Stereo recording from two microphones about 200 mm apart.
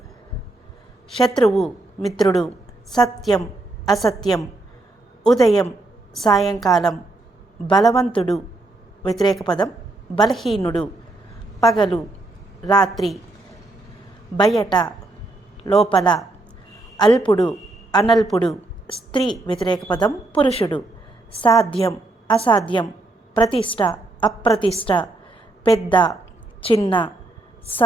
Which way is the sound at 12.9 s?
Centre (ahead or behind).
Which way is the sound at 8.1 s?
25° left (ahead or behind).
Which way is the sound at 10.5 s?
25° left (ahead or behind).